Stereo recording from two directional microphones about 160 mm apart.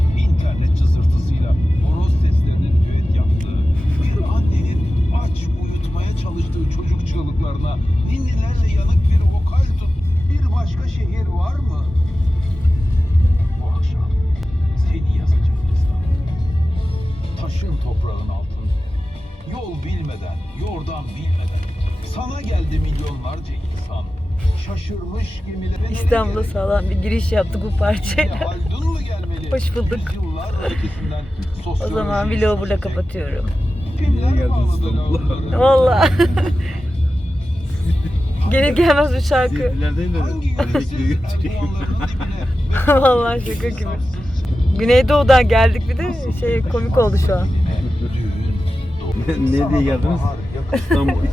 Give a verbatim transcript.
internet cızırtısıyla horoz seslerinin düet yaptığı, bir annenin aç uyutmaya çalıştığı çocuk çığlıklarına ninnilerle yanık bir vokal tut. Bir başka şehir var mı? Bu akşam seni yazacak İstanbul. Taşın toprağın altında. Yol bilmeden, yordam bilmeden. Sana geldi milyonlarca insan. Şaşırmış gemiler. İstanbul'a sağlam bir giriş yaptık bu parçayla. Hoş bulduk. O zaman vlogu burada kapatıyorum. Niye geldin İstanbul'a? Valla. Gelir gelmez bu şarkı. Vallahi şaka gibi. Güneydoğu'dan geldik bir de şey komik oldu şu an. Ne diye geldiniz? İstanbul.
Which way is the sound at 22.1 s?
35° left (ahead or behind).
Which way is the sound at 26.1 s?
10° left (ahead or behind).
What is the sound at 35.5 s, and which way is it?
Speech, 5° left (ahead or behind).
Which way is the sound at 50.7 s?
5° left (ahead or behind).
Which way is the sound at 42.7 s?
10° left (ahead or behind).